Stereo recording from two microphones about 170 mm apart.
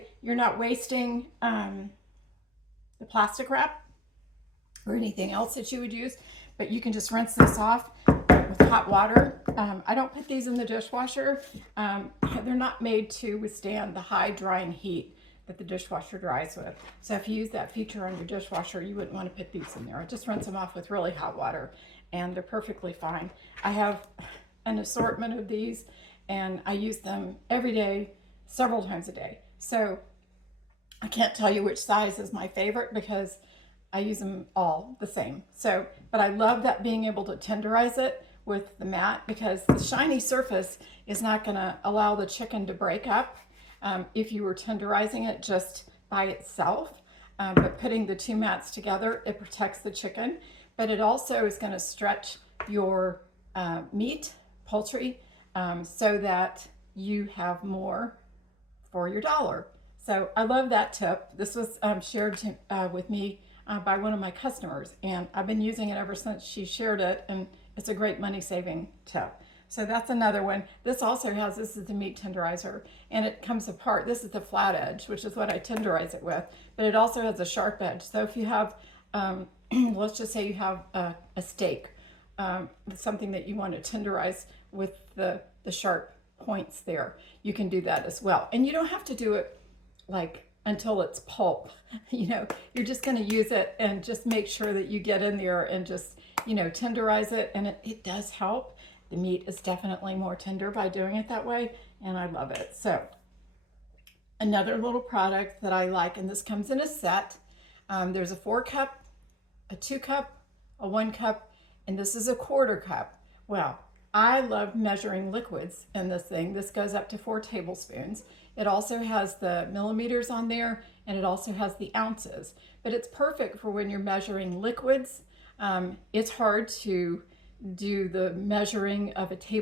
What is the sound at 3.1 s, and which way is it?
Speech, 30° right (ahead or behind).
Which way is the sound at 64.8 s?
30° right (ahead or behind).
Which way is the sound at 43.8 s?
30° right (ahead or behind).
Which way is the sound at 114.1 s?
30° right (ahead or behind).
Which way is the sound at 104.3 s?
25° right (ahead or behind).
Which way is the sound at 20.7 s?
30° right (ahead or behind).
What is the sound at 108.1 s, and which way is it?
Speech, 35° right (ahead or behind).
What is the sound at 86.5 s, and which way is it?
A woman's voice, 35° right (ahead or behind).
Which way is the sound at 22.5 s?
25° right (ahead or behind).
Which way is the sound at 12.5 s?
30° right (ahead or behind).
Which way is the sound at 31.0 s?
25° right (ahead or behind).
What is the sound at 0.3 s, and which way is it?
Speech, 30° right (ahead or behind).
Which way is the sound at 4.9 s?
25° right (ahead or behind).